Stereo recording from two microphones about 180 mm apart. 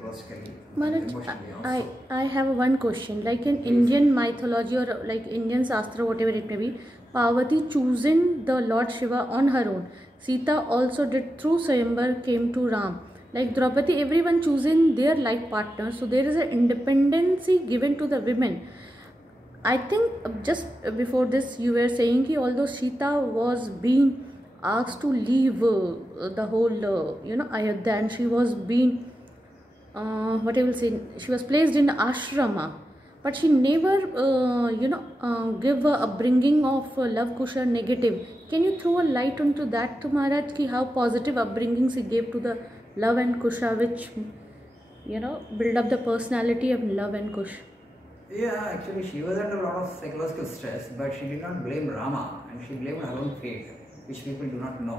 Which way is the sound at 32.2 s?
10° right (ahead or behind).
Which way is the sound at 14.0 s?
10° right (ahead or behind).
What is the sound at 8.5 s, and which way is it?
A woman's voice, 15° right (ahead or behind).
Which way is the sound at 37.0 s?
20° right (ahead or behind).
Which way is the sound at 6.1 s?
20° right (ahead or behind).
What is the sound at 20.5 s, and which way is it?
Speech, 10° right (ahead or behind).